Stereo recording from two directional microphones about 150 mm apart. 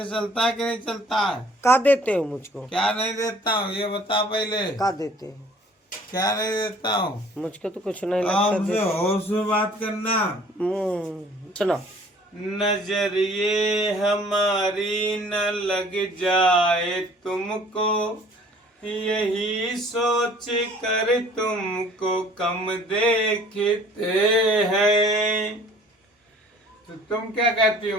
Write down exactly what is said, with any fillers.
चलता है कि नहीं चलता है? क्या देते हो मुझको? क्या नहीं देता हूँ ये बता पहले। क्या देते हो? क्या नहीं देता हूँ? मुझको तो कुछ नहीं लगता। होश में बात करना। सुनो। नजरिए हमारी न लग जाए तुमको, यही सोच कर तुमको कम देखते हैं। तो तुम क्या कहती हो?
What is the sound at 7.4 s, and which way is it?
A man's voice, 5° left (ahead or behind).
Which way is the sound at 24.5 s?
Centre (ahead or behind).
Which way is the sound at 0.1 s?
5° left (ahead or behind).